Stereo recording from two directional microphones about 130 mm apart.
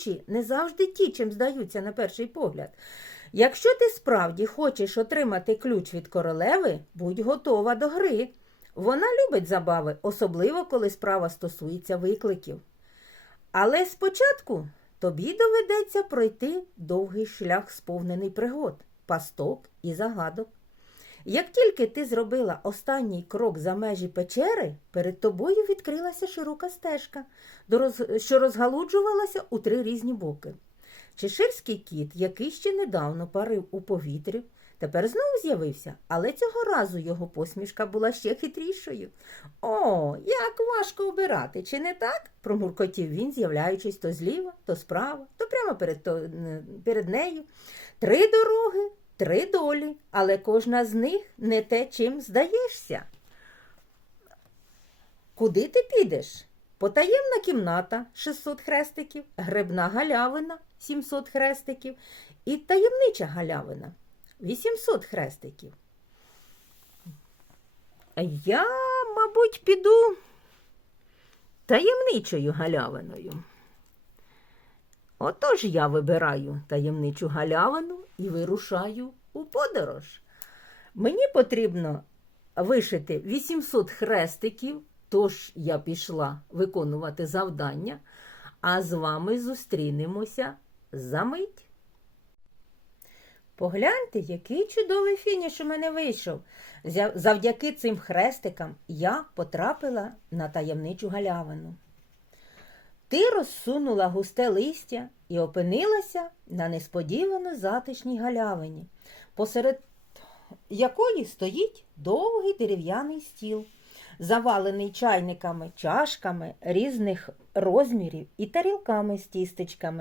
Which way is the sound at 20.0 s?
30° left (ahead or behind).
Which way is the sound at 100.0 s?
25° left (ahead or behind).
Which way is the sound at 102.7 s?
25° left (ahead or behind).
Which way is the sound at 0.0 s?
25° left (ahead or behind).